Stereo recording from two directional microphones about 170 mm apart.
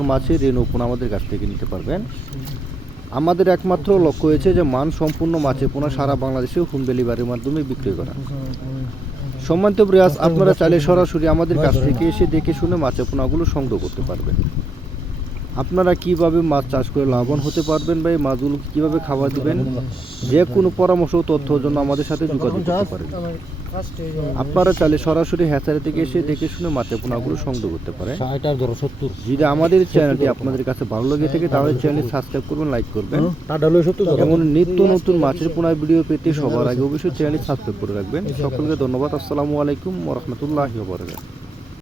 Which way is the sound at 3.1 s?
5° right (ahead or behind).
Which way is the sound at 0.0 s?
Centre (ahead or behind).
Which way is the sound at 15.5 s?
10° right (ahead or behind).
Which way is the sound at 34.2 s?
5° right (ahead or behind).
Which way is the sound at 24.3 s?
10° right (ahead or behind).